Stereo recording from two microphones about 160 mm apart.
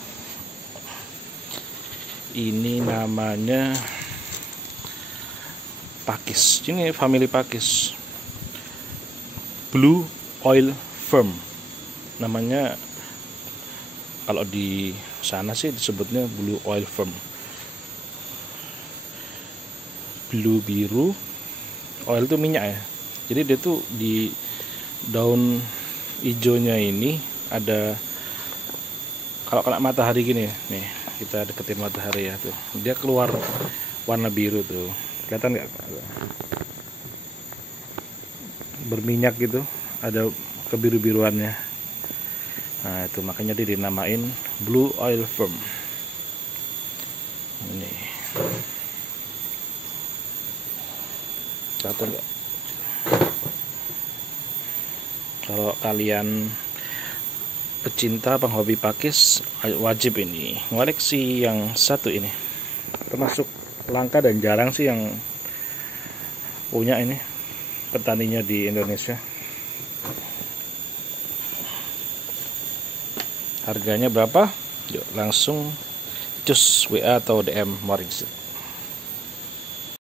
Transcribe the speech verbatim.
Ini namanya pakis. Ini family pakis. Blue Oil Firm. Namanya kalau di sana sih disebutnya Blue Oil Firm. Blue biru, oil itu minyak ya. Jadi dia tuh di daun hijaunya ini ada, kalau kena matahari gini nih, kita deketin matahari ya tuh, dia keluar warna biru tuh, kelihatan nggak? Berminyak gitu, ada kebiru-biruannya. Nah itu makanya dia dinamain Blue Oil Firm. Ini kelihatan nggak? Kalau kalian pecinta penghobi pakis, wajib ini ngoleksi yang satu ini. Termasuk langka dan jarang sih yang punya ini petaninya di Indonesia. Harganya berapa? Yuk langsung cus W A atau D M Morinsit.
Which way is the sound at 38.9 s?
15° left (ahead or behind).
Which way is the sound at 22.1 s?
5° right (ahead or behind).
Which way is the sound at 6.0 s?
5° right (ahead or behind).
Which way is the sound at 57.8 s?
5° left (ahead or behind).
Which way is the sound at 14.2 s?
Centre (ahead or behind).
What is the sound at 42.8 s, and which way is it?
Speech, 10° left (ahead or behind).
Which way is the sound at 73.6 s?
Centre (ahead or behind).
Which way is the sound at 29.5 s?
5° right (ahead or behind).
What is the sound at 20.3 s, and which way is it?
Speech, centre (ahead or behind).